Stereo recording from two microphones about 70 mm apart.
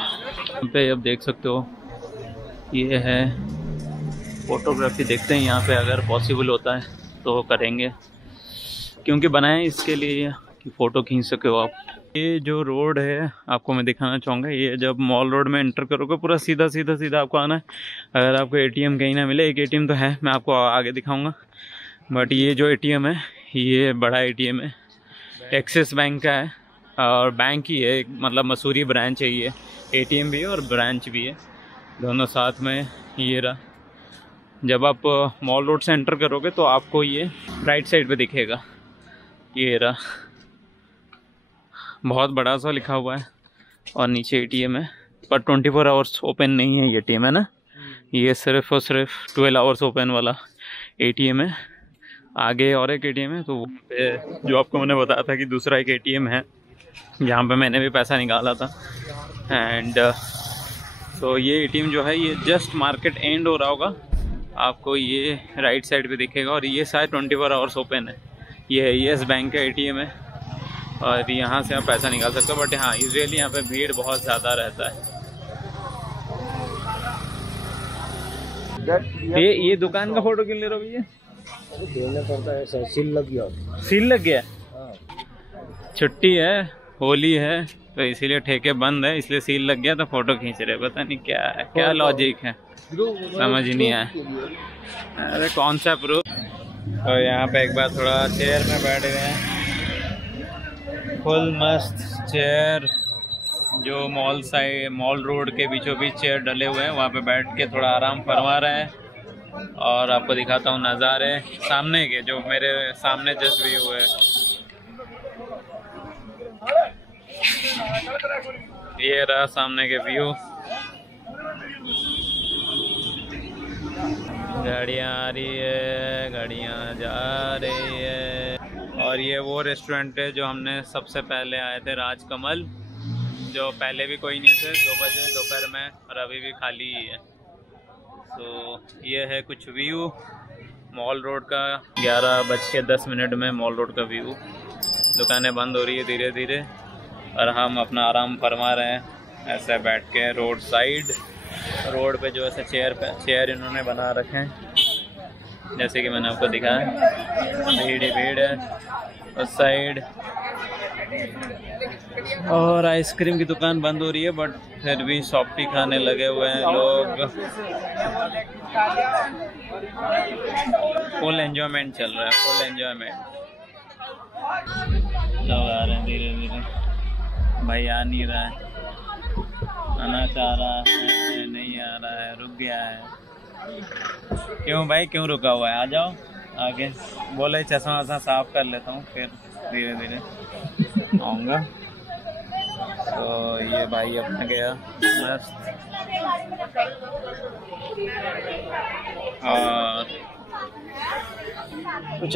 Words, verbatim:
यहाँ पे अब देख सकते हो ये है फ़ोटोग्राफी। देखते हैं यहाँ पे अगर पॉसिबल होता है तो करेंगे, क्योंकि बनाए इसके लिए कि फ़ोटो खींच सके हो आप। ये जो रोड है आपको मैं दिखाना चाहूँगा, ये जब मॉल रोड में एंटर करोगे पूरा सीधा सीधा सीधा आपको आना है। अगर आपको एटीएम कहीं ना मिले, एक एटीएम तो है, मैं आपको आगे दिखाऊंगा, बट ये जो एटीएम है ये बड़ा एटीएम है, एक्सिस बैंक का है और बैंक ही है, मतलब मसूरी ब्रांच है ये। एटीएम भी है और ब्रांच भी है, दोनों साथ में ये रहा। जब आप मॉल रोड से एंटर करोगे तो आपको ये राइट साइड पे दिखेगा, ये रहा, बहुत बड़ा सा लिखा हुआ है और नीचे एटीएम है। पर ट्वेंटी फोर आवर्स ओपन नहीं है ये एटीएम, है ना, ये सिर्फ और सिर्फ ट्वेल्व आवर्स ओपन वाला एटीएम है। आगे और एक एटीएम है, तो जो आपको मैंने बताया था कि दूसरा एक एटीएम है जहाँ पे मैंने भी पैसा निकाला था। एंड तो ये एटीएम जो है ये जस्ट मार्केट एंड हो रहा होगा, आपको ये राइट साइड पे दिखेगा, और ये शायद ट्वेंटी फोर आवर्स ओपन है। ये येस बैंक का एटीएम है और यहाँ से आप पैसा निकाल सकते हो, बट हाँ यूजुअली यहाँ पे भीड़ बहुत ज़्यादा रहता है। ये ये दुकान का फोटो क्यों ले रहे हो भैया? देना पड़ता है, ऐसा सील लग गया। सील लग गया? छुट्टी है, होली है, तो इसीलिए ठेके बंद है, इसलिए सील लग गया तो फोटो खींच रहे। पता नहीं क्या है, क्या लॉजिक है, समझ नहीं आया। अरे कौन सा प्रूफ। तो यहाँ पे एक बार थोड़ा चेयर में बैठ गए हैं, फुल मस्त चेयर, जो मॉल साइड मॉल रोड के बीचों बीच चेयर डले हुए हैं, वहाँ पे बैठ के थोड़ा आराम फरमा रहे हैं। और आपको दिखाता हूँ नज़ारे सामने के, जो मेरे सामने जस्ट व्यू है। ये रहा सामने के व्यू, गाड़ियाँ आ रही है, गाड़ियाँ जा रही है। और ये वो रेस्टोरेंट है जो हमने सबसे पहले आए थे, राजकमल, जो पहले भी कोई नहीं थे, दो बजे दोपहर में, और अभी भी खाली ही है। तो ये है कुछ व्यू मॉल रोड का। ग्यारह बज के दस मिनट में मॉल रोड का व्यू। दुकानें बंद हो रही है धीरे धीरे और हम अपना आराम फरमा रहे हैं ऐसे बैठ के रोड साइड। रोड पे जो ऐसे चेयर पे चेयर इन्होंने बना रखे हैं, जैसे कि मैंने आपको दिखाया। भीड़ ही भीड़ है उस साइड। और आइसक्रीम की दुकान बंद हो रही है, बट फिर भी सॉफ्टी खाने लगे हुए हैं लोग। फुल एंजॉयमेंट चल रहा है, फुल एंजॉयमेंट। लोग आ रहे हैं धीरे धीरे, भाई आ नहीं रहा है, आना चाह रहा है, नहीं आ रहा है, रुक गया है। क्यों भाई, क्यों रुका हुआ है? आ जाओ आगे। बोले चश्मा वश्मा साफ कर लेता हूँ, फिर धीरे धीरे आऊँगा। तो ये भाई अपना गया मस्त। और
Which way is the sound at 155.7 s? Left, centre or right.
Centre.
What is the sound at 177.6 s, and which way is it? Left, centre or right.
Speech, right.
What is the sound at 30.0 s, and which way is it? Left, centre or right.
Speech, left.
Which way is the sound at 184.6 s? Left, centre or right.
Right.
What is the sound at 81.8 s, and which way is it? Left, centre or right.
Speech, left.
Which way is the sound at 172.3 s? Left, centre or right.
Left.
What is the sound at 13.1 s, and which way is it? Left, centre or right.
Speech, centre.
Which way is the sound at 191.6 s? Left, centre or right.
Left.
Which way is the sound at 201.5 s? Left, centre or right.
Right.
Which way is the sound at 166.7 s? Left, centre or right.
Centre.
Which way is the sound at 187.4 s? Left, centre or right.
Right.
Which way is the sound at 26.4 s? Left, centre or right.
Centre.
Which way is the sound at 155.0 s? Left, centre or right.
Right.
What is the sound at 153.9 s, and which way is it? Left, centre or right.
Speech, left.